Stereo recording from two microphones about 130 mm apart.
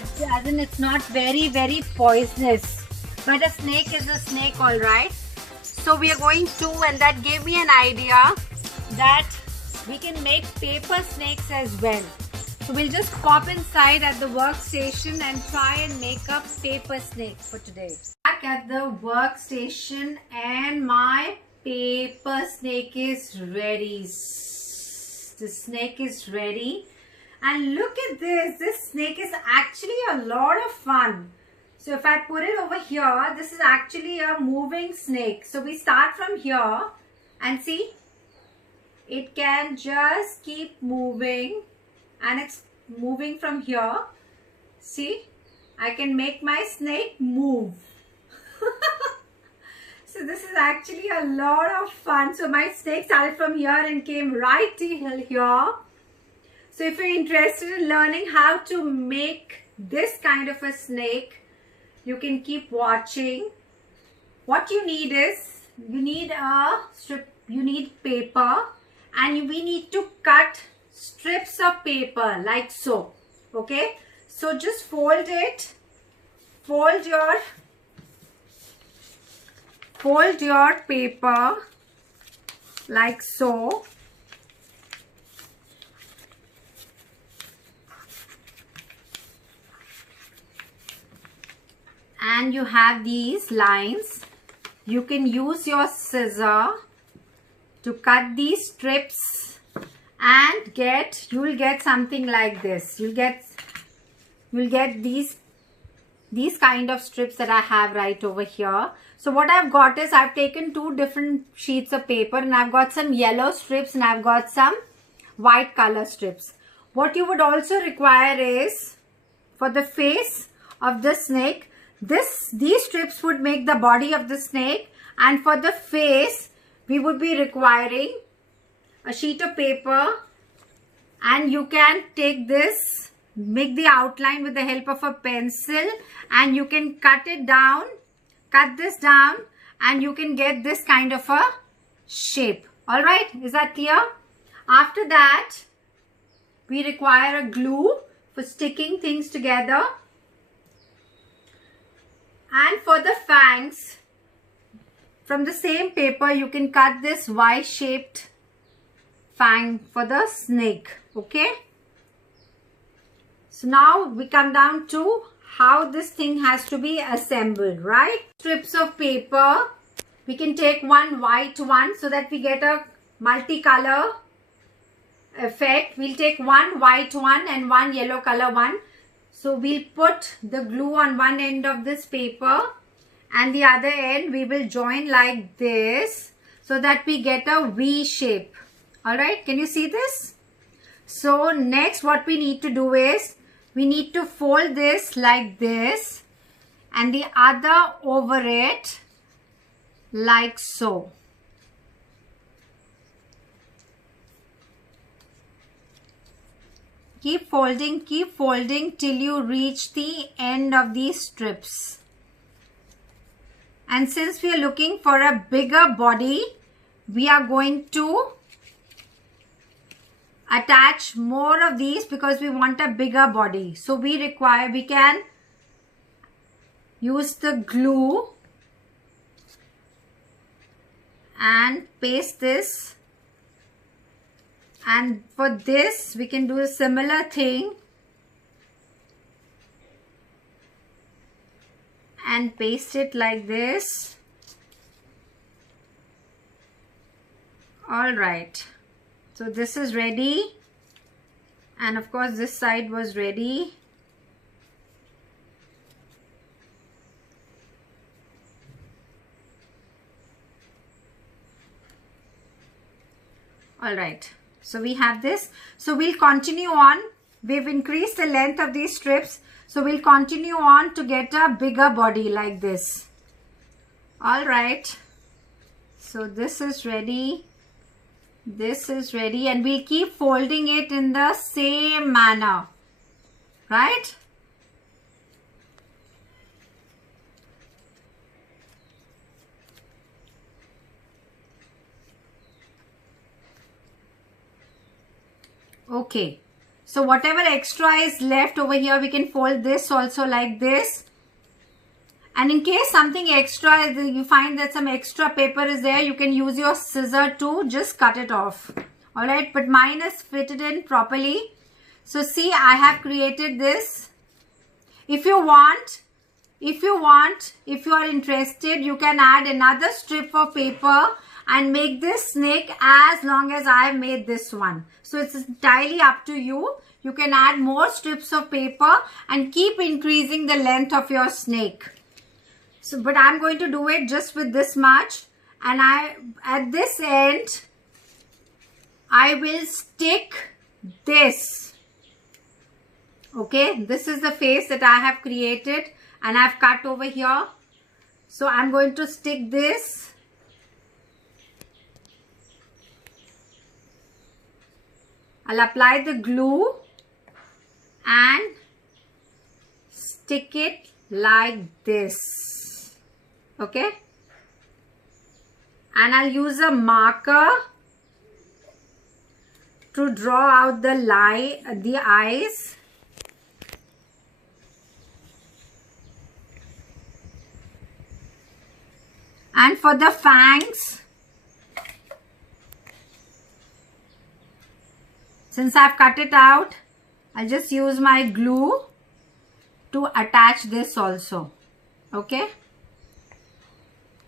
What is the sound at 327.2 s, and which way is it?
Speech, 25° right (ahead or behind).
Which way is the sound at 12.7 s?
30° right (ahead or behind).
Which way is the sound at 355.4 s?
5° left (ahead or behind).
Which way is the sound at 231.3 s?
Centre (ahead or behind).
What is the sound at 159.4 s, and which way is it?
Speech, 5° left (ahead or behind).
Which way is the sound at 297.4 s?
35° right (ahead or behind).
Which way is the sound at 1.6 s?
Centre (ahead or behind).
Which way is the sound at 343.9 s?
Centre (ahead or behind).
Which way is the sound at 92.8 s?
10° left (ahead or behind).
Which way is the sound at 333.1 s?
Centre (ahead or behind).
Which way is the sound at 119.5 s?
10° left (ahead or behind).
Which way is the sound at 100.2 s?
10° left (ahead or behind).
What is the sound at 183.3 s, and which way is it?
A woman's voice, 15° right (ahead or behind).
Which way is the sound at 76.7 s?
Centre (ahead or behind).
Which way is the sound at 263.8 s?
Centre (ahead or behind).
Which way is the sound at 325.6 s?
Centre (ahead or behind).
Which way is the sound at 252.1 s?
Centre (ahead or behind).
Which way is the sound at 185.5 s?
Centre (ahead or behind).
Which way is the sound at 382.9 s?
20° left (ahead or behind).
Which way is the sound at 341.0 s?
5° left (ahead or behind).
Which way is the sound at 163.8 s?
5° left (ahead or behind).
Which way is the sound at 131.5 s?
5° left (ahead or behind).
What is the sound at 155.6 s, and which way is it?
Speech, 20° left (ahead or behind).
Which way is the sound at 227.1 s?
5° right (ahead or behind).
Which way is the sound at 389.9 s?
10° right (ahead or behind).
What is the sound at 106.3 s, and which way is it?
A woman's voice, 5° left (ahead or behind).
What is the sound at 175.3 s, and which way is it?
A woman's voice, centre (ahead or behind).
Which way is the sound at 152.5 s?
Centre (ahead or behind).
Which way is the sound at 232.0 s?
Centre (ahead or behind).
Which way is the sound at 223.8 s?
30° right (ahead or behind).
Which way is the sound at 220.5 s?
5° right (ahead or behind).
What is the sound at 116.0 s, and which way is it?
A woman's voice, 15° right (ahead or behind).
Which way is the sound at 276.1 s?
Centre (ahead or behind).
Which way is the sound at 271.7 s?
5° left (ahead or behind).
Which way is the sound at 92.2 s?
10° left (ahead or behind).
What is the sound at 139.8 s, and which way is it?
A woman's voice, 5° left (ahead or behind).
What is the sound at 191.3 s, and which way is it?
Speech, 20° right (ahead or behind).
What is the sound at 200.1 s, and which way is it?
A woman's voice, 5° right (ahead or behind).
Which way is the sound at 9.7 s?
Centre (ahead or behind).